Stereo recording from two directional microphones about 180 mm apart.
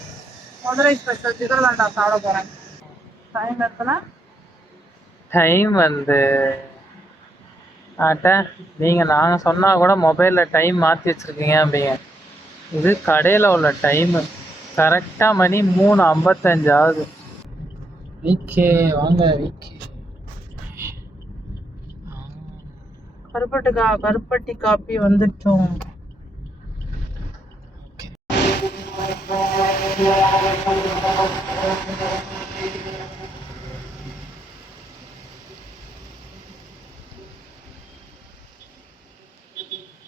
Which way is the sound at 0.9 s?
Centre (ahead or behind).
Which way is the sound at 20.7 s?
15° right (ahead or behind).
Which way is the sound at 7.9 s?
15° left (ahead or behind).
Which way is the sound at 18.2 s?
10° right (ahead or behind).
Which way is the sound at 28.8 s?
65° left (ahead or behind).